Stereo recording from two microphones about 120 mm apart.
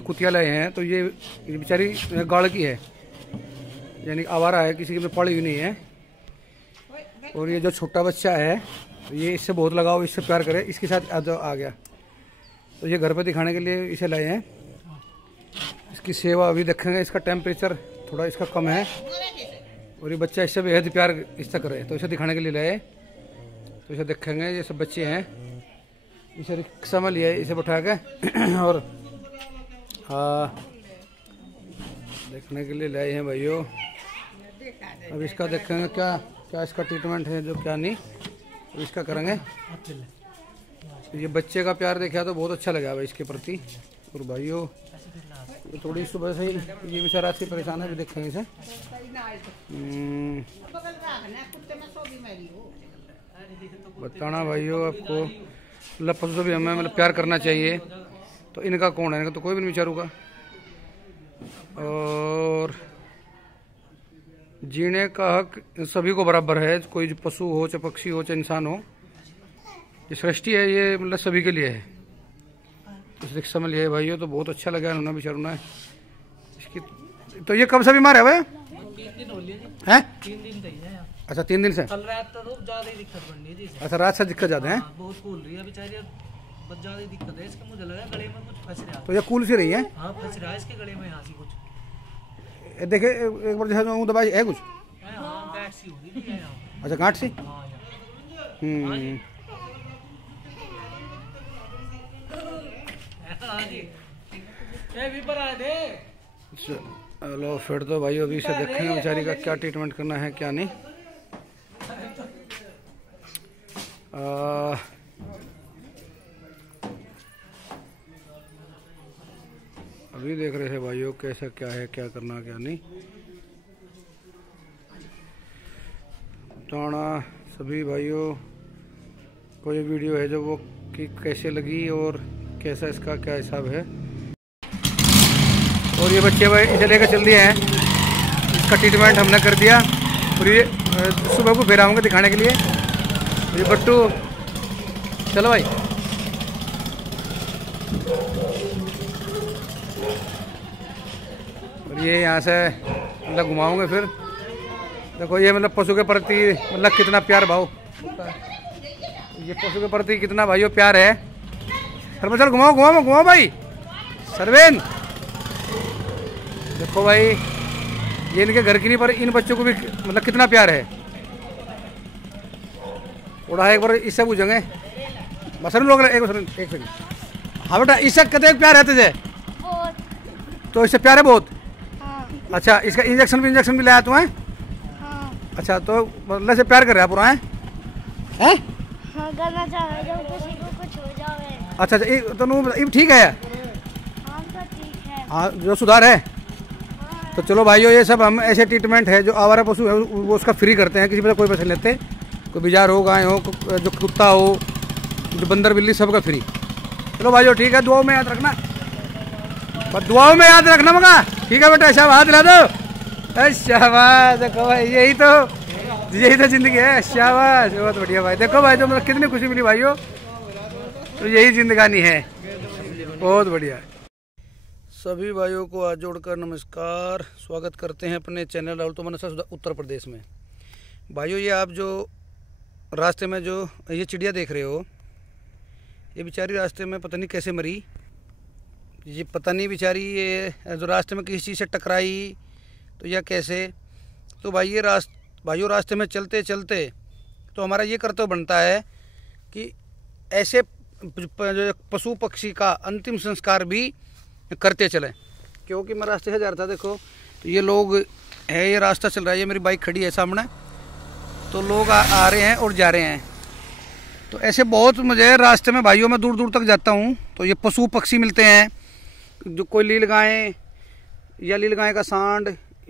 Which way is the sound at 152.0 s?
20° left (ahead or behind).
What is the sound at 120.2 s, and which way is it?
Speech, 15° left (ahead or behind).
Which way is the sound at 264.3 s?
30° left (ahead or behind).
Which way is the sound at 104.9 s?
15° left (ahead or behind).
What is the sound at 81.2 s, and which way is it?
A woman's voice, 30° left (ahead or behind).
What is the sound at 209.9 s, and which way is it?
Speech, 15° left (ahead or behind).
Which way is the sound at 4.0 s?
10° left (ahead or behind).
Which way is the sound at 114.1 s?
15° left (ahead or behind).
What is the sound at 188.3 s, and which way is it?
Speech, 45° left (ahead or behind).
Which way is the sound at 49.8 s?
20° left (ahead or behind).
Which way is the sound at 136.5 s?
15° left (ahead or behind).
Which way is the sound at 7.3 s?
15° left (ahead or behind).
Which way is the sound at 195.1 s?
25° left (ahead or behind).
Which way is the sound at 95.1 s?
15° left (ahead or behind).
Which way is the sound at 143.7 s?
10° left (ahead or behind).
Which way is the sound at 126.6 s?
20° left (ahead or behind).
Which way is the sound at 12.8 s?
15° left (ahead or behind).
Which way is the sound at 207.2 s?
15° left (ahead or behind).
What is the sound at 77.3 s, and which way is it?
A woman's voice, 15° left (ahead or behind).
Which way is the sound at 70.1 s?
10° left (ahead or behind).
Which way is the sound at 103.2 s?
15° left (ahead or behind).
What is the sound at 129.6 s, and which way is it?
Speech, 15° left (ahead or behind).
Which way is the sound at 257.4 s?
30° left (ahead or behind).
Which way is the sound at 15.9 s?
25° left (ahead or behind).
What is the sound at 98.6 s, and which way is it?
Speech, 20° left (ahead or behind).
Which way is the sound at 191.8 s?
20° left (ahead or behind).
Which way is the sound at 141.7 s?
15° left (ahead or behind).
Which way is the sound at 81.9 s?
10° left (ahead or behind).